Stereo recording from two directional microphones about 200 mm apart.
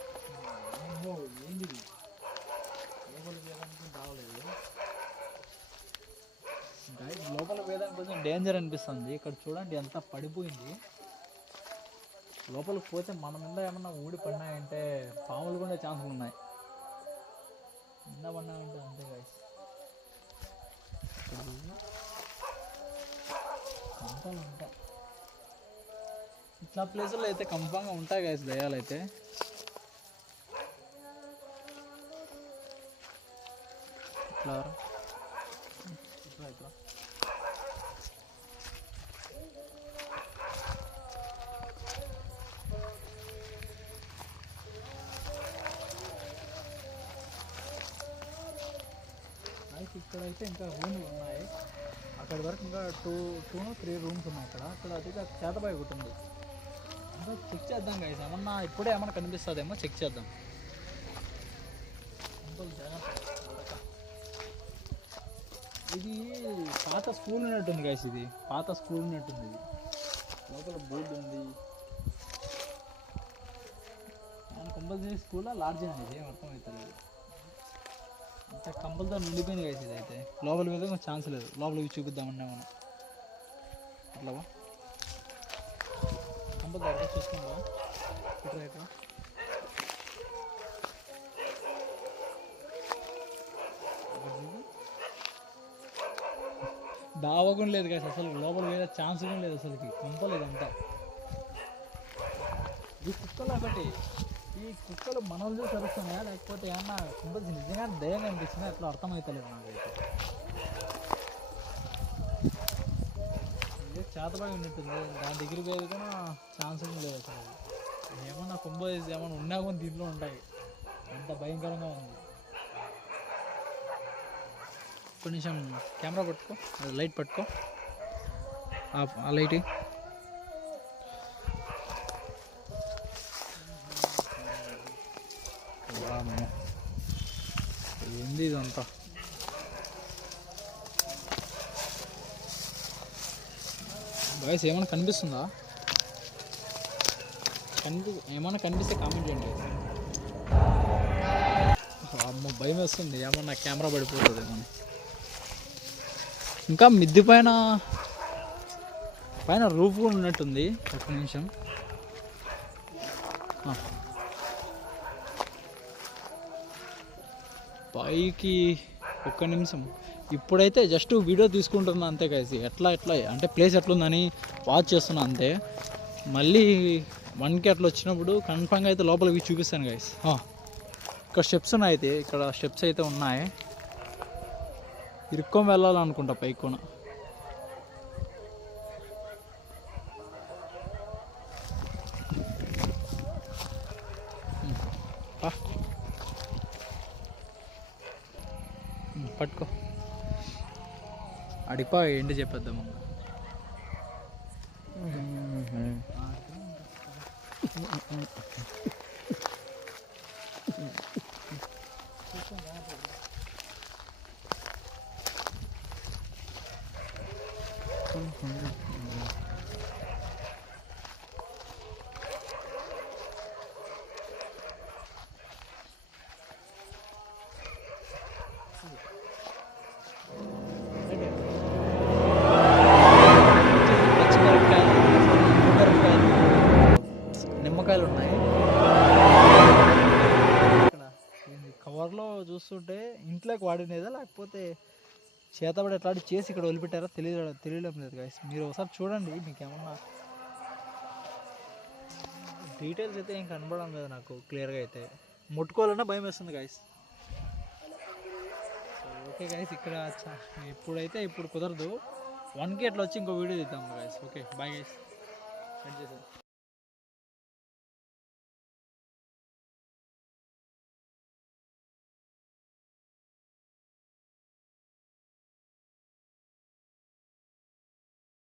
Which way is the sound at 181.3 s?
20° left (ahead or behind).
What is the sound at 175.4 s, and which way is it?
Speech, 35° left (ahead or behind).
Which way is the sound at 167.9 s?
25° left (ahead or behind).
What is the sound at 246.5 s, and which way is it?
Speech, centre (ahead or behind).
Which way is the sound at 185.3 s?
20° left (ahead or behind).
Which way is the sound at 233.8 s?
Centre (ahead or behind).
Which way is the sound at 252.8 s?
5° right (ahead or behind).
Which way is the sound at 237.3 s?
15° right (ahead or behind).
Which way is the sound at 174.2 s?
15° left (ahead or behind).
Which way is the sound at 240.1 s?
Centre (ahead or behind).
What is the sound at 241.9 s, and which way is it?
Speech, centre (ahead or behind).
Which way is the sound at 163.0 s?
15° left (ahead or behind).